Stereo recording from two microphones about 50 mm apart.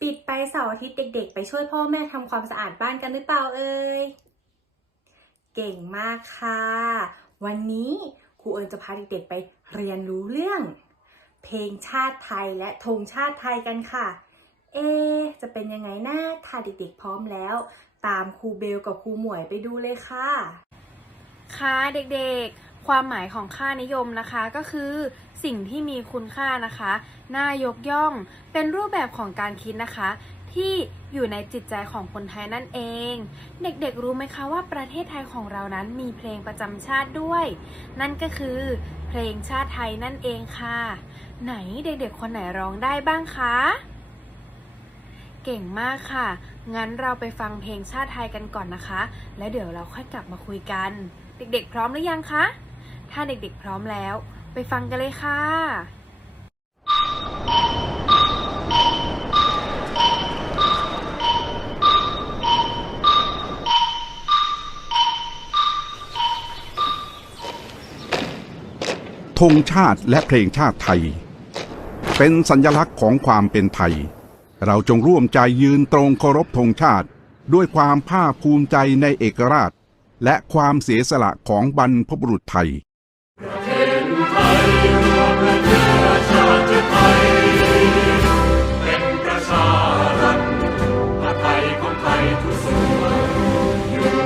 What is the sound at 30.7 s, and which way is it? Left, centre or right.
A woman's voice, left.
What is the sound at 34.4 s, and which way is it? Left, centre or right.
A woman's voice, centre.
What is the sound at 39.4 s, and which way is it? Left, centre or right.
A woman's voice, centre.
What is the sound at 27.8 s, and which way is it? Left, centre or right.
A woman's voice, left.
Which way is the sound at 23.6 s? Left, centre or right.
Centre.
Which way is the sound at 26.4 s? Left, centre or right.
Centre.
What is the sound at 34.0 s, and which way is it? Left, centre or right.
A woman's voice, left.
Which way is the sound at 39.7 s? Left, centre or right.
Centre.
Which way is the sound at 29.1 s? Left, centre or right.
Left.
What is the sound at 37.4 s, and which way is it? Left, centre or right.
A woman's voice, centre.